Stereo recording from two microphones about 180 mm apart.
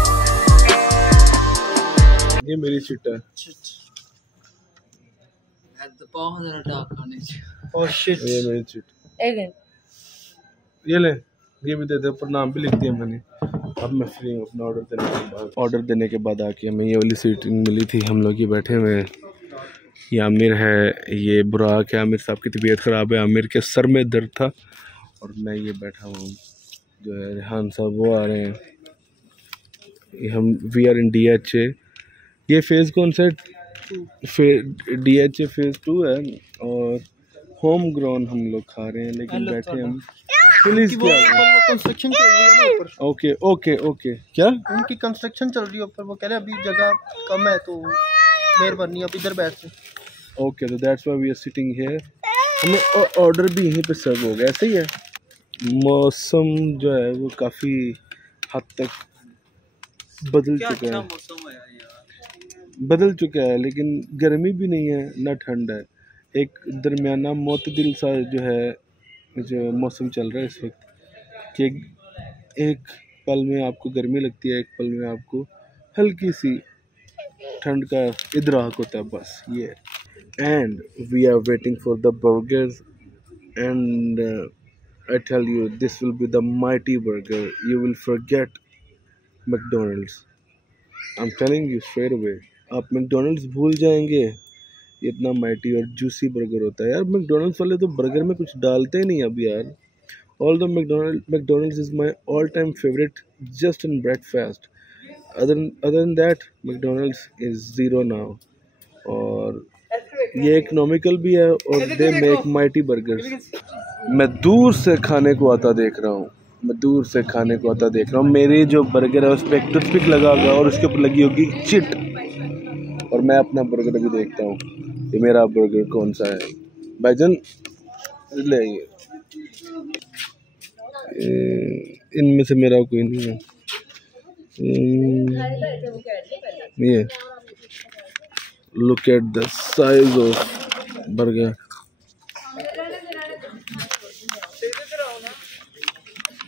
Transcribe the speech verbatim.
ये मेरी चिट है। बहुत ज़्यादा डार्क होने चाहिए। Oh shit. ये मेरी चिट। एक ये ले, ये भी दे दे, पर नाम भी लिख दिया मैंने। अब मैं फ्री हूँ अपना ऑर्डर देने के बाद। ऑर्डर देने के बाद आके हमें ये वाली सीटिंग मिली थी। हम लोग ये बैठे हुए हैं। ये आमिर है, ये बुराक है। आमिर साहब की तबीयत ख़राब है, आमिर के सर में दर्द था और मैं ये बैठा हूँ। जो है रेहान साहब वो आ रहे हैं। ये हम we are in D H A. ये फेज़ कौन सा फे D H A phase two है और होम ग्राउंड हम लोग खा रहे हैं, लेकिन बैठे हम पुलिस क्या कंस्ट्रक्शन चल रही है ना ऊपर। ओके ओके ओके क्या उनकी कंस्ट्रक्शन चल रही है ऊपर, वो कह रहे हैं अभी जगह कम है तो मेहरबानी आप इधर बैठते। ओके तो that's why we are sitting here. हमें ऑर्डर भी यहीं पे सर्व हो गया। ऐसे ही है। मौसम जो है वो काफ़ी हद तक बदल चुका है, बदल चुका है, लेकिन गर्मी भी नहीं है ना ठंड है। एक दरमियाना मोतदिल सा जो है जो मौसम चल रहा है इस वक्त, कि एक पल में आपको गर्मी लगती है, एक पल में आपको हल्की सी ठंड का इदराक होता है, बस ये। And we are waiting for the burgers and I tell you this will be the mighty burger, you will forget McDonald's. I am telling you straight away, आप मैकडोनल्ड्स भूल जाएंगे, इतना माइटी और जूसी बर्गर होता है यार। McDonald's वाले तो बर्गर में कुछ डालते ही नहीं अब यार। All the McDonald McDonald's is my all time favourite just in breakfast. Other other than that McDonald's is zero now. और ये इकनॉमिकल भी है और दे मेक माइटी बर्गर्स। मैं दूर से खाने को आता देख रहा हूँ, मैं दूर से खाने को आता देख रहा हूँ। मेरी जो बर्गर है उस पर एक टूथपिक लगा होगा और उसके ऊपर लगी होगी चिट, और मैं अपना बर्गर भी देखता हूँ ये मेरा बर्गर कौन सा है। भाईजान ले आइए, इनमें से मेरा कोई नहीं है। ये look at the size of burger.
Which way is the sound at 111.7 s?
5° left (ahead or behind).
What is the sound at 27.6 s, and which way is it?
Speech, 20° left (ahead or behind).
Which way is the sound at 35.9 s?
10° right (ahead or behind).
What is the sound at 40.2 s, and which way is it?
Babbling, 45° right (ahead or behind).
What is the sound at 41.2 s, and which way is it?
Speech, 40° right (ahead or behind).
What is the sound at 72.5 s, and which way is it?
Speech, 10° right (ahead or behind).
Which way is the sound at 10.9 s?
Centre (ahead or behind).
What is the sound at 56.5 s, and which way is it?
Speech, 15° right (ahead or behind).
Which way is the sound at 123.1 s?
15° right (ahead or behind).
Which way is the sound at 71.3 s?
55° right (ahead or behind).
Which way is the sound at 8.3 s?
10° right (ahead or behind).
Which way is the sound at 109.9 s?
15° left (ahead or behind).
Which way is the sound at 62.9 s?
15° right (ahead or behind).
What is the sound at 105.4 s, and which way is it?
Speech, 15° right (ahead or behind).